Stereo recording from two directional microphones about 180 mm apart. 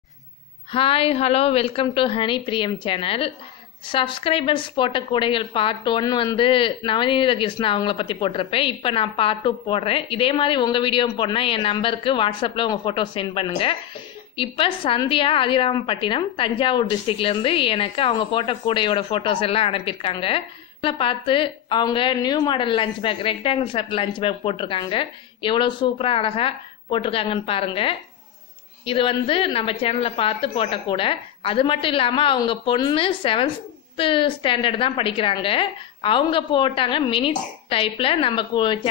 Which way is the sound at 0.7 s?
30° left (ahead or behind).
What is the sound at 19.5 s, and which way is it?
A woman's voice, 30° left (ahead or behind).